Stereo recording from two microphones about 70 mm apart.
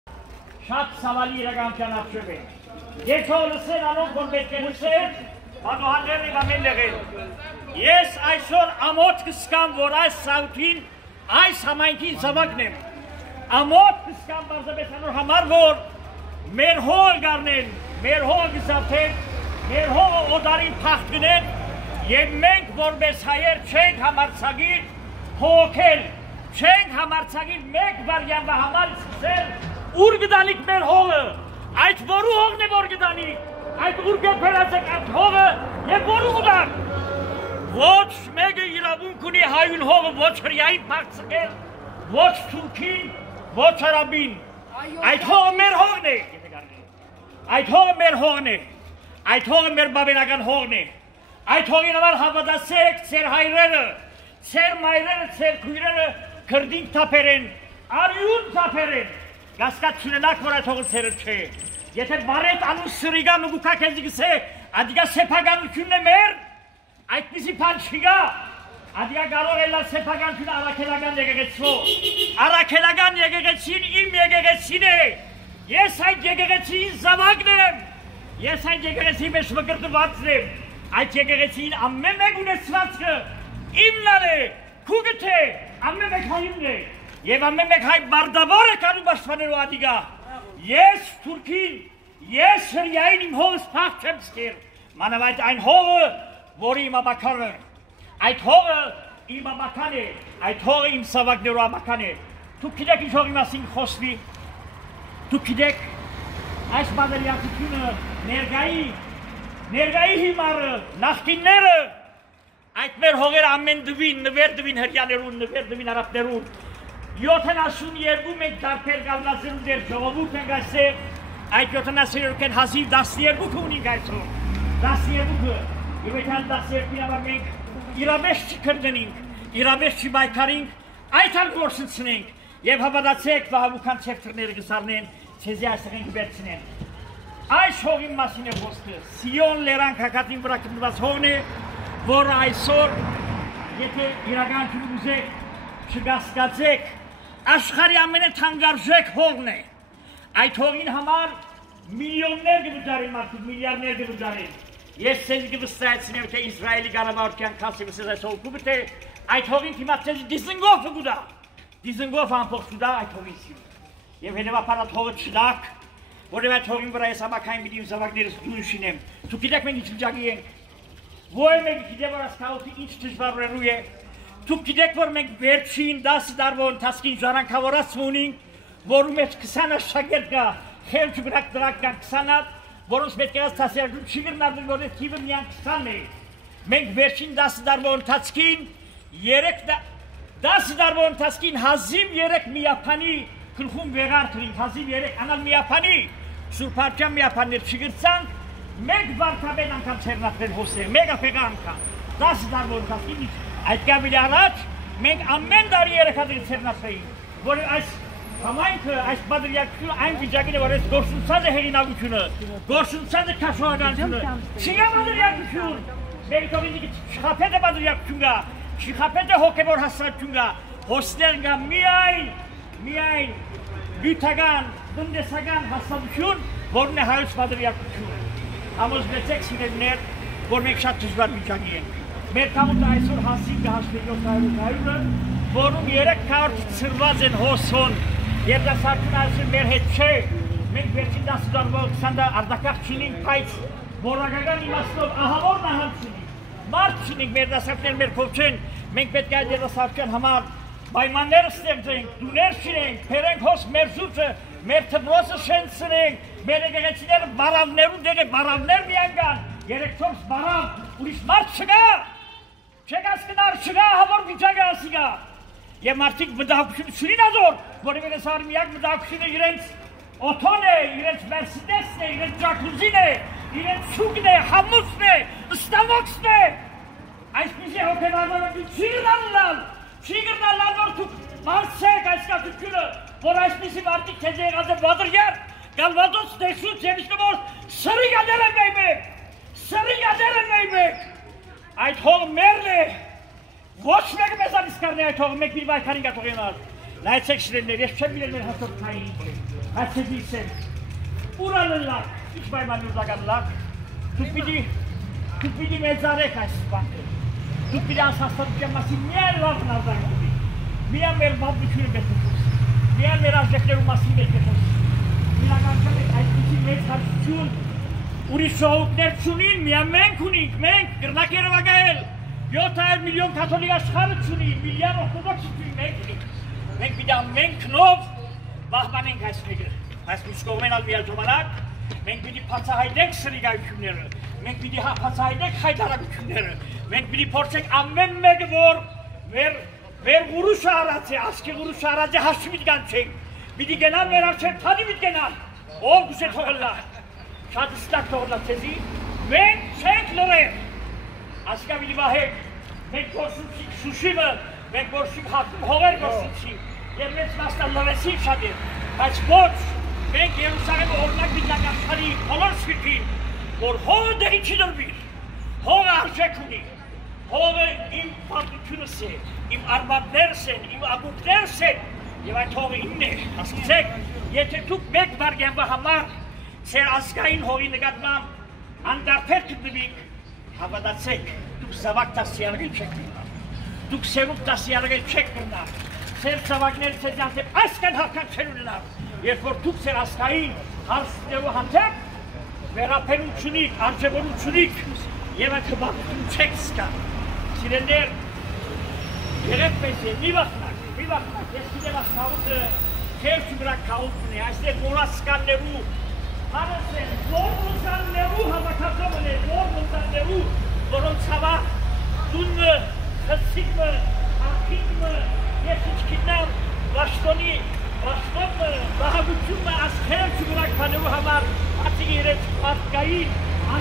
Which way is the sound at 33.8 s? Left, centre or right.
Right.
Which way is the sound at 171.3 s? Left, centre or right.
Left.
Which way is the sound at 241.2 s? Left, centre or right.
Left.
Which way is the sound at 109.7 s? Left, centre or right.
Left.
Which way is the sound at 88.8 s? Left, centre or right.
Left.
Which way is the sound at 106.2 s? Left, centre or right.
Right.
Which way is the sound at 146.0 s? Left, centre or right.
Left.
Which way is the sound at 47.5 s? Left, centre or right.
Left.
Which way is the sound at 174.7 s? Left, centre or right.
Left.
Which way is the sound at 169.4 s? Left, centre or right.
Left.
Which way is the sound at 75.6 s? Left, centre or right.
Centre.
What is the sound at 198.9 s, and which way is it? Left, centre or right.
A man's voice, left.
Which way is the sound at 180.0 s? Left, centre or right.
Left.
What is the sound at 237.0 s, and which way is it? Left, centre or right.
A man's voice, left.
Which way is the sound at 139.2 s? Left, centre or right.
Left.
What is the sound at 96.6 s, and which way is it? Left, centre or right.
A man's voice, left.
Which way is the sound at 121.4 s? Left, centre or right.
Left.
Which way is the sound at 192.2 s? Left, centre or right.
Left.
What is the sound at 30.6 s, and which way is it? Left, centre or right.
A man's voice, right.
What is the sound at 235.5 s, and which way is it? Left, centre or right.
A man's voice, left.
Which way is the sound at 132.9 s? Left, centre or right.
Left.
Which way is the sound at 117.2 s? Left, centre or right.
Centre.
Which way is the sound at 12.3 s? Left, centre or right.
Left.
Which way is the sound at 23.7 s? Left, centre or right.
Left.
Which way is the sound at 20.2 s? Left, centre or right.
Left.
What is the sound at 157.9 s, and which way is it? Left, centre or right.
A man's voice, left.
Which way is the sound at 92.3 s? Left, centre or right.
Left.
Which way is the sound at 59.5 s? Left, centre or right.
Centre.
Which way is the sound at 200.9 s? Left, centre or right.
Left.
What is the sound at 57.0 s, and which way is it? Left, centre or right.
A man's voice, centre.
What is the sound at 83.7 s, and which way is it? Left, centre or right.
A man's voice, centre.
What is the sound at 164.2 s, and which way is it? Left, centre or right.
A man's voice, centre.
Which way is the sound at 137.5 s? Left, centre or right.
Left.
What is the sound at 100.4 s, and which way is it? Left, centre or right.
A man's voice, left.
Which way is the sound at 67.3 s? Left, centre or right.
Left.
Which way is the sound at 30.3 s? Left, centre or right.
Centre.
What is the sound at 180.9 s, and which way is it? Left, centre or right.
A man's voice, left.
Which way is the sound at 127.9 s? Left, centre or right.
Left.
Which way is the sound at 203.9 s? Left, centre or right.
Left.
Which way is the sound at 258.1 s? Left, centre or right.
Left.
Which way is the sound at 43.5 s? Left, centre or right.
Left.